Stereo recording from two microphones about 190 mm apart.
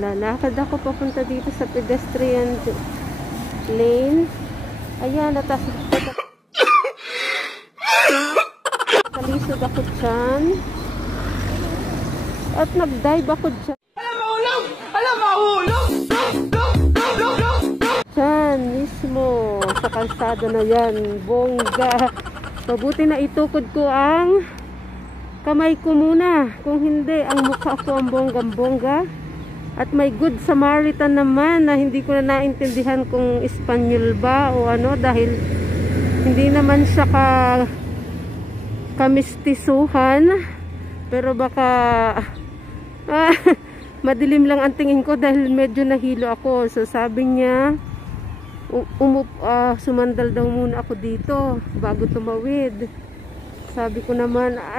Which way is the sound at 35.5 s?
65° right (ahead or behind).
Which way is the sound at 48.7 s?
15° left (ahead or behind).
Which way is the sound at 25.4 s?
5° left (ahead or behind).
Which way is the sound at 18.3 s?
5° left (ahead or behind).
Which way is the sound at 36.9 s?
10° right (ahead or behind).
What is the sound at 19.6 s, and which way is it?
Speech, centre (ahead or behind).